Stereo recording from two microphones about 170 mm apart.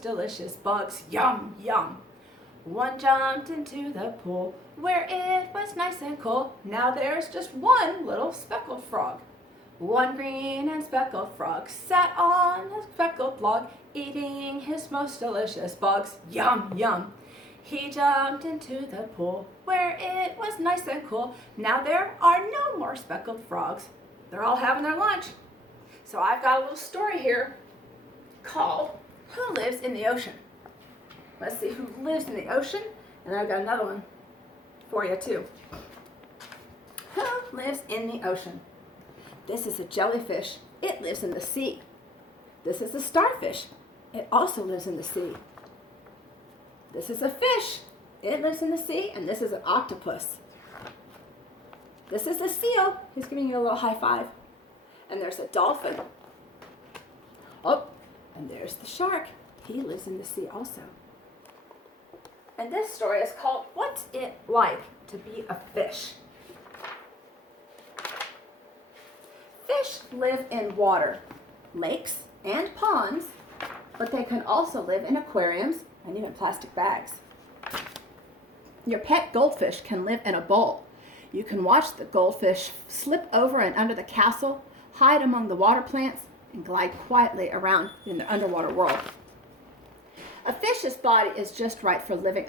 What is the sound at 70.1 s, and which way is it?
A woman's voice, 15° right (ahead or behind).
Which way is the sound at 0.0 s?
5° right (ahead or behind).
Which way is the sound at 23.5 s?
Centre (ahead or behind).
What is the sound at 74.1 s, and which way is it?
Speech, 20° right (ahead or behind).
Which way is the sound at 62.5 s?
10° left (ahead or behind).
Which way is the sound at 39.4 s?
35° left (ahead or behind).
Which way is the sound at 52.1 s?
30° left (ahead or behind).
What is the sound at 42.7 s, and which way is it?
A woman's voice, 25° left (ahead or behind).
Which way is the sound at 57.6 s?
30° left (ahead or behind).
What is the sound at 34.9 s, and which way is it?
Speech, 5° left (ahead or behind).